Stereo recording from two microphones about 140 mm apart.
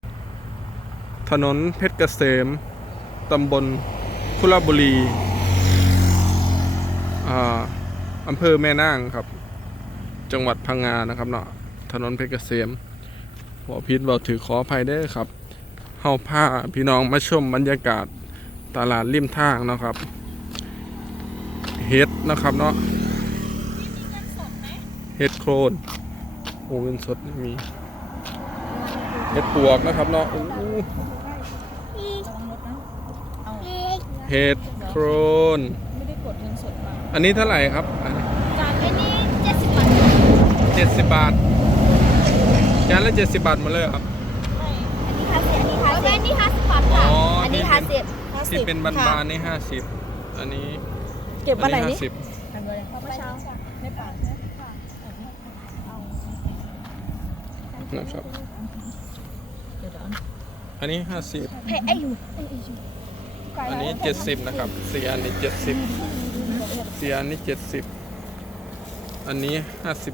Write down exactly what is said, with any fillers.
ถนนเพชรเกษมตำบลคุระบุรีอำเภอแม่นางครับจังหวัดพังงานะครับเนาะถนนเพชรเกษมขอพิษเราถือขออภัยได้ครับเฮาพาพี่น้องมาชมบรรยากาศตลาดริมทางนะครับเฮ็ดนะครับเนาะเฮ็ดโคลนโอ้เงินสดมีเฮ็ดปวกนะครับเนาะเฮ็ดโคลนอันนี้เท่าไหร่ครับจานนี้เจ็ดสิบบาทเจ็ดสิบบาทจานละเจ็ดสิบบาทมาเลยครับอันนี้ห้าสิบบาทค่ะอันนี้ห้าสิบที่เป็นบานๆนี่ห้าสิบอันนี้เก็บอะไรนี่กันเลยเมื่อเช้าไม่ปาดนะครับอันนี้ห้าสิบอันนี้เจ็ดสิบนะครับสี่อันนี้เจ็ดสิบสี่อันนี้เจ็ดสิบอันนี้ห้าสิบ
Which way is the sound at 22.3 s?
5° left (ahead or behind).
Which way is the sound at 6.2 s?
40° left (ahead or behind).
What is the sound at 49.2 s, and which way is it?
Speech, 5° left (ahead or behind).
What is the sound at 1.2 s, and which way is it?
Speech, 20° left (ahead or behind).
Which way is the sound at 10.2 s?
10° left (ahead or behind).